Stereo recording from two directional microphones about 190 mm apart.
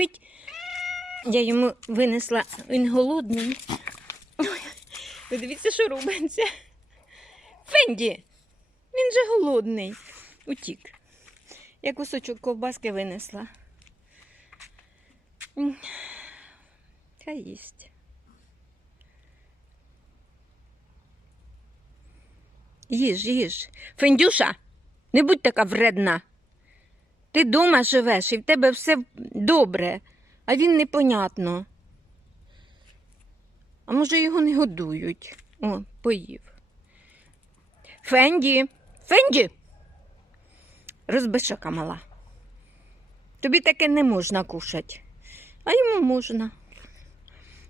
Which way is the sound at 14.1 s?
5° right (ahead or behind).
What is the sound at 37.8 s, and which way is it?
A woman's voice, 10° right (ahead or behind).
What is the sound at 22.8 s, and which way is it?
Speech, 10° right (ahead or behind).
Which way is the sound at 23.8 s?
5° right (ahead or behind).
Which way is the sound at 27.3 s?
10° right (ahead or behind).